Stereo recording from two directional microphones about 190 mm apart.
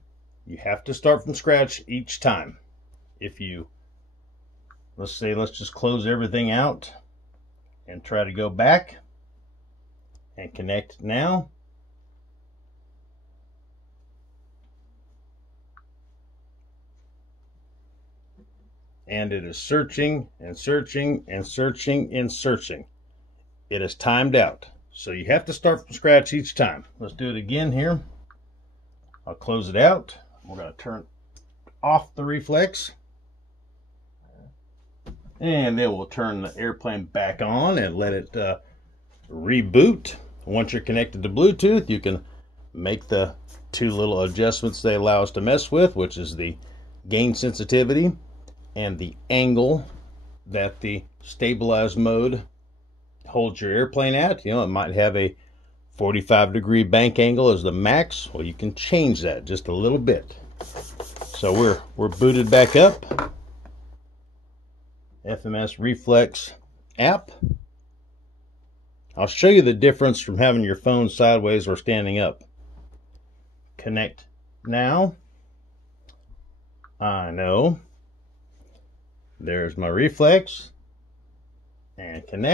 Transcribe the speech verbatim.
You have to start from scratch each time. If you, let's say, let's just close everything out and try to go back and connect now. And it is searching and searching and searching and searching. It is timed out. So you have to start from scratch each time. Let's do it again here. I'll close it out. We're going to turn off the reflex. And then we'll turn the airplane back on and let it uh, reboot. Once you're connected to Bluetooth, you can make the two little adjustments they allow us to mess with, which is the gain sensitivity and the angle that the stabilized mode holds your airplane at. You know, it might have a forty-five degree bank angle as the max. Well, you can change that just a little bit. So we're we're booted back up. F M S Reflex app. I'll show you the difference from having your phone sideways or standing up. Connect now. I know. There's my reflex. And connect.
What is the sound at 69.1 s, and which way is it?
Speech, 30° left (ahead or behind).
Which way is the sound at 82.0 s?
40° left (ahead or behind).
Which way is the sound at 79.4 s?
45° left (ahead or behind).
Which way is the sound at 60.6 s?
30° left (ahead or behind).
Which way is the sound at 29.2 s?
35° left (ahead or behind).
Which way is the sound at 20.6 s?
50° left (ahead or behind).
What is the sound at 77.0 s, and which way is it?
Speech, 45° left (ahead or behind).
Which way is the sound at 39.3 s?
40° left (ahead or behind).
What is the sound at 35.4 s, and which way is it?
Speech, 20° left (ahead or behind).